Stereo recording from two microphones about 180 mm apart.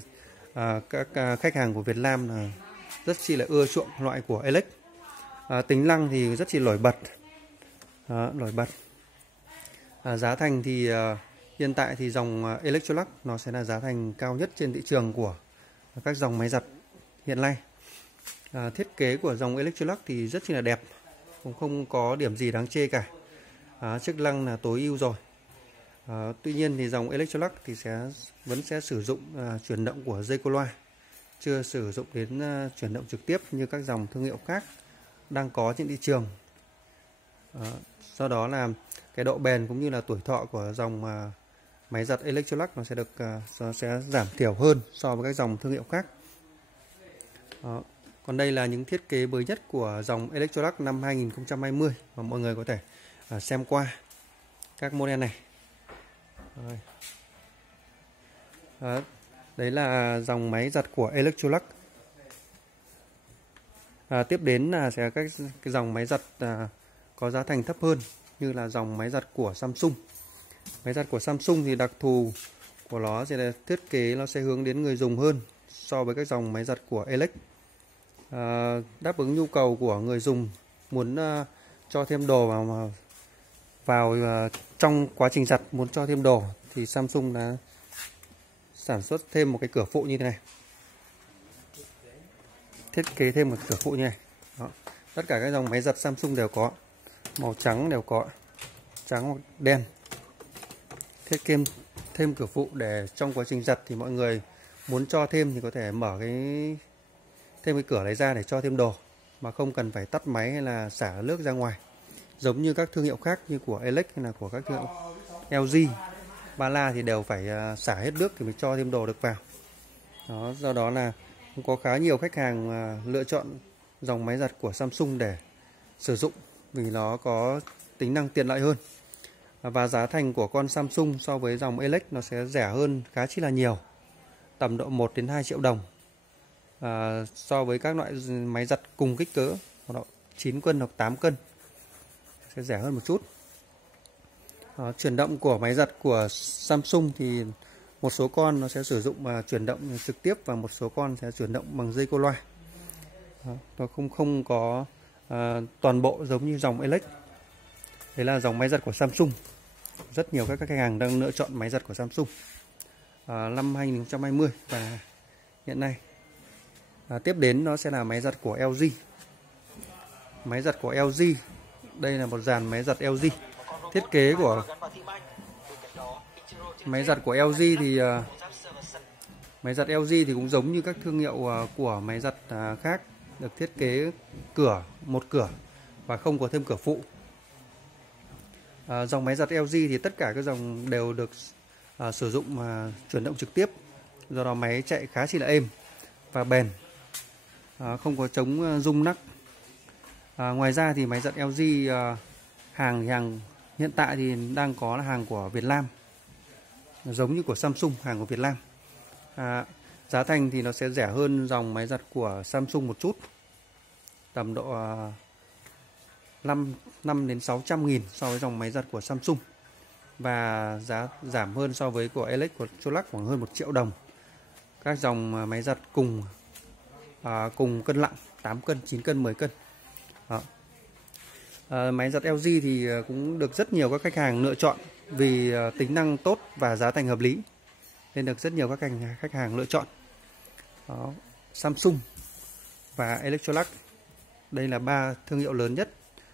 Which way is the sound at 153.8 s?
15° right (ahead or behind).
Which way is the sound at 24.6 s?
15° right (ahead or behind).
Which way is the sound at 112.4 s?
20° right (ahead or behind).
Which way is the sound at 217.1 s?
15° right (ahead or behind).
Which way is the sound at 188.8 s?
15° right (ahead or behind).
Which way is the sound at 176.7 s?
10° right (ahead or behind).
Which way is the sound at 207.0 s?
15° right (ahead or behind).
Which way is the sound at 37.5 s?
15° right (ahead or behind).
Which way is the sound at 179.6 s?
15° right (ahead or behind).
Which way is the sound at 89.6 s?
15° right (ahead or behind).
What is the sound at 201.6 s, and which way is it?
Speech, 15° right (ahead or behind).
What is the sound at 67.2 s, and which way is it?
Speech, 15° right (ahead or behind).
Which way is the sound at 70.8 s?
15° right (ahead or behind).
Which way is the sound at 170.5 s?
15° right (ahead or behind).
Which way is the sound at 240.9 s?
15° right (ahead or behind).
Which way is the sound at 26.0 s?
10° right (ahead or behind).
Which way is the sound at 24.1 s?
5° right (ahead or behind).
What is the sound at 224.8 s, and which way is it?
Speech, 10° right (ahead or behind).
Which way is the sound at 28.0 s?
20° right (ahead or behind).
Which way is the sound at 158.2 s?
10° right (ahead or behind).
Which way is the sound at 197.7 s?
15° right (ahead or behind).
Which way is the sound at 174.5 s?
Centre (ahead or behind).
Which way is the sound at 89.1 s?
20° right (ahead or behind).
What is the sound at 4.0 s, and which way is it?
A man's voice, 5° right (ahead or behind).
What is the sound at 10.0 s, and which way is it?
A man's voice, 15° right (ahead or behind).